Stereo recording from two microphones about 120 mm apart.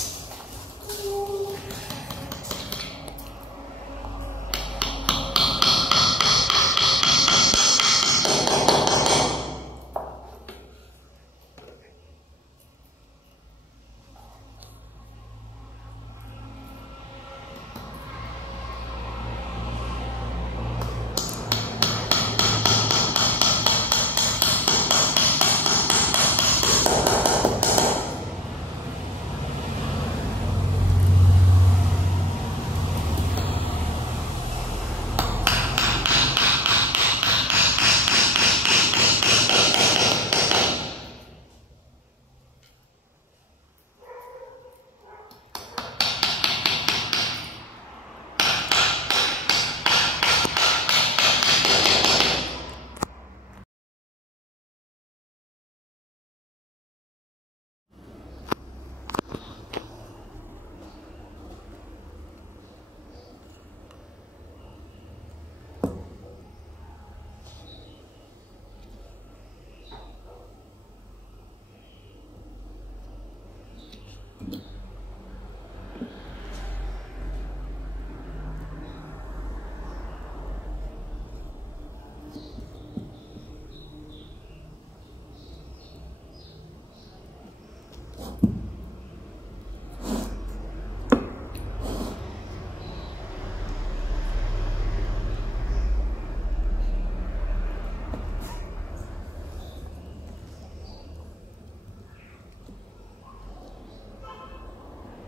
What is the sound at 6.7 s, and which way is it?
Music, centre (ahead or behind).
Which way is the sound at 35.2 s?
15° right (ahead or behind).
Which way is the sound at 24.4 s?
15° left (ahead or behind).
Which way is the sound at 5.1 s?
5° right (ahead or behind).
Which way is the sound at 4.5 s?
5° right (ahead or behind).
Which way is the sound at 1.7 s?
5° left (ahead or behind).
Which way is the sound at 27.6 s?
15° left (ahead or behind).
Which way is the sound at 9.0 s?
Centre (ahead or behind).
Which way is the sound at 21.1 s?
10° left (ahead or behind).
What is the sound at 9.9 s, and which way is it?
Ping, 5° right (ahead or behind).